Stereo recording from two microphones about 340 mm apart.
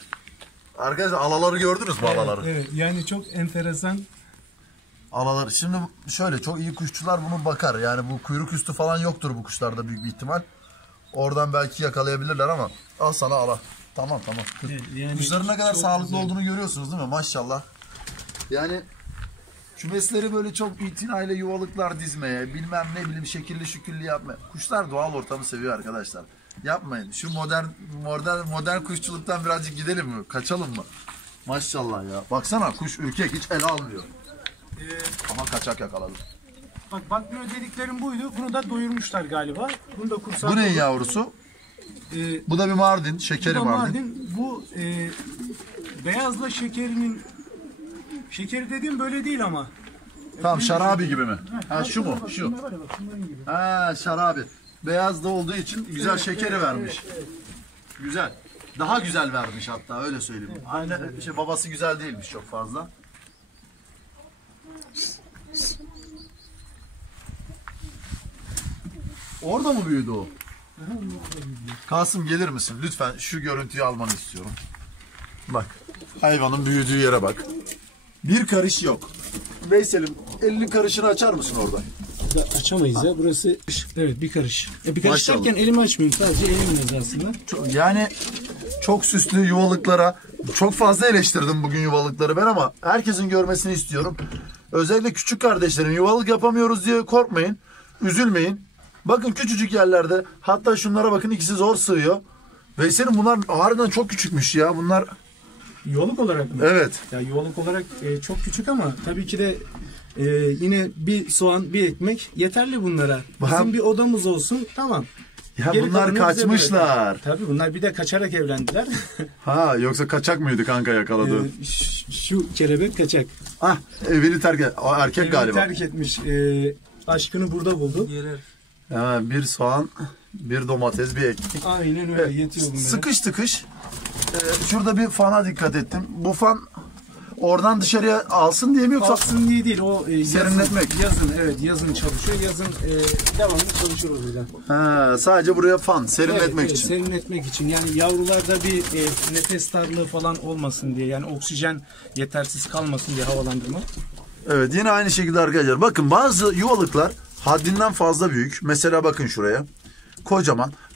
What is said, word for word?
Arkadaşlar alaları gördünüz mü, evet, alaları? Evet, yani çok enteresan. Alalar. Şimdi şöyle, çok iyi kuşçular bunu bakar. Yani bu kuyruk üstü falan yoktur bu kuşlarda büyük bir ihtimal. Oradan belki yakalayabilirler ama al sana ala. Tamam tamam. Evet, yani kuşların ne kadar sağlıklı güzel olduğunu görüyorsunuz değil mi? Maşallah. Yani kümesleri böyle çok itinayla yuvalıklar dizmeye, bilmem ne bileyim şekilli şüküllü yapmaya. Kuşlar doğal ortamı seviyor arkadaşlar. Yapmayın. Şu modern modern modern kuşçuluktan birazcık gidelim mi? Kaçalım mı? Maşallah ya. Baksana kuş ürkek, hiç ele almıyor. Ee, Ama kaçak yakaladım. Bak bakma özelliklerim buydu. Bunu da doyurmuşlar galiba. Bunu da kursak. Bu ne yavrusu? Ee, bu da bir Mardin, şekeri bu Mardin. Mardin. Bu e, beyazla şekerinin şekeri dediğim böyle değil ama. Tamam, şarabi gibi mi? Ha, ha şu mu? Bak, şu. Bak, ha şarabi. Beyazda olduğu için güzel, evet, şekeri evet, vermiş. Evet, evet. Güzel. Daha güzel vermiş hatta, öyle söyleyeyim. Evet, anne evet. Şey, babası güzel değilmiş çok fazla. Orada mı büyüdü o? Kasım gelir misin? Lütfen şu görüntüyü almanı istiyorum. Bak. Hayvanın büyüdüğü yere bak. Bir karış yok. Veysel'im elinin karışını açar mısın orada? Açamayız ha. Ya. Burası evet bir karış. E, bir karış derken elimi açmıyorum. Sadece elimle aslında. Çok, yani çok süslü yuvalıklara çok fazla eleştirdim bugün yuvalıkları ben ama herkesin görmesini istiyorum. Özellikle küçük kardeşlerim, yuvalık yapamıyoruz diye korkmayın. Üzülmeyin. Bakın küçücük yerlerde, hatta şunlara bakın, ikisi zor sığıyor. Veysel'in bunlar harbiden çok küçükmüş ya. Bunlar yuvalık olarak mı? Evet. Ya yuvalık olarak e, çok küçük ama tabii ki de e, yine bir soğan, bir ekmek yeterli bunlara. Bizim ha. bir odamız olsun, tamam. Ya geri bunlar kaçmışlar. Tabii bunlar bir de kaçarak evlendiler. Ha, yoksa kaçak mıydı kanka yakaladı? Ee, şu kelebek kaçak. Ah, evini terk et. O erkek evini galiba. Terk etmiş. Ee, aşkını burada buldu. Ha, bir soğan, bir domates, bir ekmek. Aynen öyle, evet, yetiyor bunlara. Sıkış tıkış. Ee, şurada bir fana dikkat ettim. Bu fan oradan dışarıya alsın diye mi yoksa? Alsın diye değil. O e, serinletmek. Yazın, yazın evet yazın çalışıyor. Yazın e, devamlı çalışıyor orada. Ha, sadece buraya fan serinletmek evet, evet, için. Serinletmek için. Yani yavrularda bir e, nefes darlığı falan olmasın diye. Yani oksijen yetersiz kalmasın diye havalandırma. Evet, yine aynı şekilde arkadaşlar. Bakın bazı yuvalıklar haddinden fazla büyük. Mesela bakın şuraya. Kocaman.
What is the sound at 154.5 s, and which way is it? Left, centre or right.
Speech, centre.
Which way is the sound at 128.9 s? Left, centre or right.
Centre.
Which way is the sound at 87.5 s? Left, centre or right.
Centre.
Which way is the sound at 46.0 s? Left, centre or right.
Centre.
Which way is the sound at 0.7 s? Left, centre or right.
Centre.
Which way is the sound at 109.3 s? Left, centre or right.
Left.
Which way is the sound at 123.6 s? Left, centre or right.
Centre.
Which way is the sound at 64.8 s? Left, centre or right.
Centre.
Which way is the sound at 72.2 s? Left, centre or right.
Centre.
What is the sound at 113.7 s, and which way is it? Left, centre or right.
Speech, left.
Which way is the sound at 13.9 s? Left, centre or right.
Left.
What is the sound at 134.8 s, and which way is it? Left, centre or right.
Speech, centre.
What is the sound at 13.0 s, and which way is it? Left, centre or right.
Speech, centre.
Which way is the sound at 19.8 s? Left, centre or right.
Centre.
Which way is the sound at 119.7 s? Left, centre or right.
Centre.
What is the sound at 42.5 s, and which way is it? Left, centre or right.
Speech, centre.